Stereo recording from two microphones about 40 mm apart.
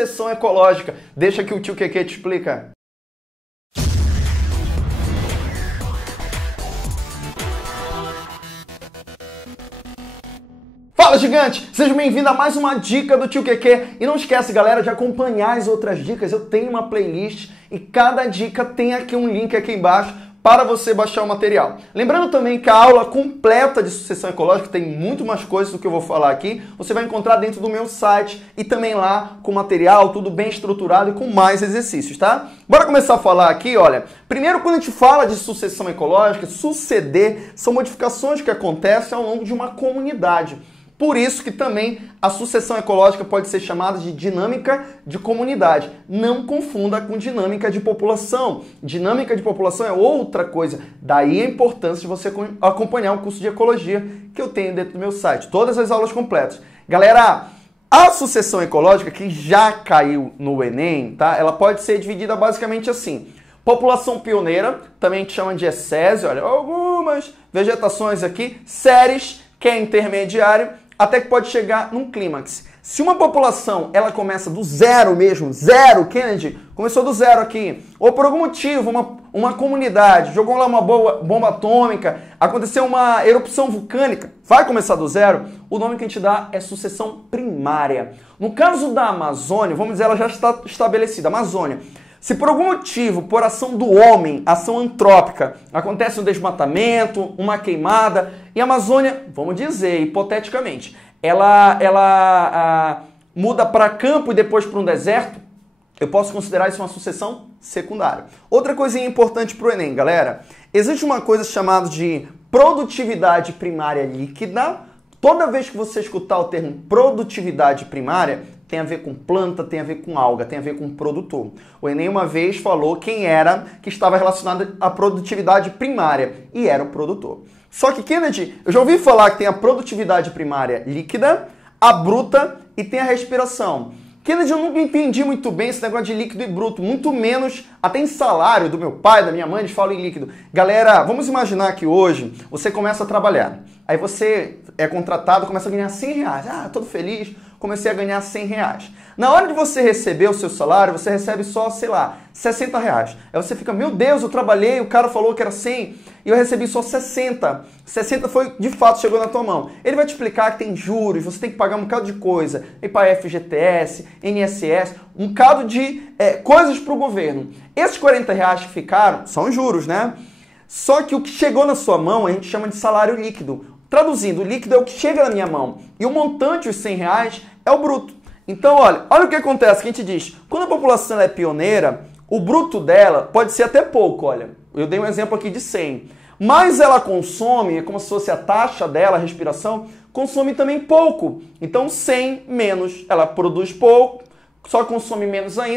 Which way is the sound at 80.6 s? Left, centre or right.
Centre.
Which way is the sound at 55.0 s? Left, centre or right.
Centre.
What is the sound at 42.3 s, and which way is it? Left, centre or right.
Speech, centre.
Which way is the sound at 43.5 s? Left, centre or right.
Centre.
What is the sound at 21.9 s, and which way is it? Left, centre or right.
Speech, centre.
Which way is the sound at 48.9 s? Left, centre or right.
Centre.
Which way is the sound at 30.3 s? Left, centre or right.
Centre.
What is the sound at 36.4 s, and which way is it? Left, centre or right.
Speech, centre.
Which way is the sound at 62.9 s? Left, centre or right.
Centre.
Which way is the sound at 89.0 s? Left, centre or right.
Centre.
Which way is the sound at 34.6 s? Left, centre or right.
Centre.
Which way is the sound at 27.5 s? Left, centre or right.
Centre.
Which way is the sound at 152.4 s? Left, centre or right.
Centre.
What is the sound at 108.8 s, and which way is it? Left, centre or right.
Speech, centre.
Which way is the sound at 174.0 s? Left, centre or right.
Centre.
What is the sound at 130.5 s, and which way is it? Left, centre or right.
A woman's voice, centre.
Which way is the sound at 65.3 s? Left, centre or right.
Centre.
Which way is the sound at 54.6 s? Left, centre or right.
Centre.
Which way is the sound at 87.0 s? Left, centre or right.
Centre.